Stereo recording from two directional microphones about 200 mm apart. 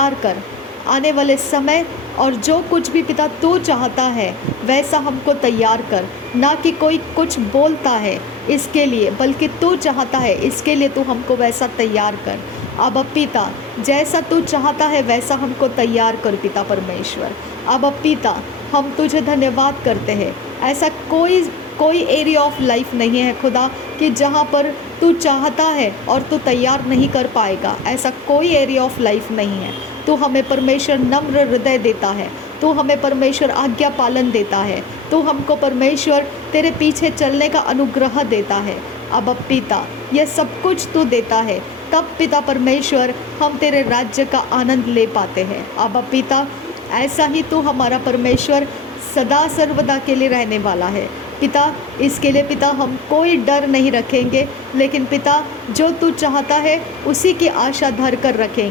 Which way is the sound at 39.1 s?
40° left (ahead or behind).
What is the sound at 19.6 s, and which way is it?
A woman's voice, 35° left (ahead or behind).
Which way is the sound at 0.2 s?
40° left (ahead or behind).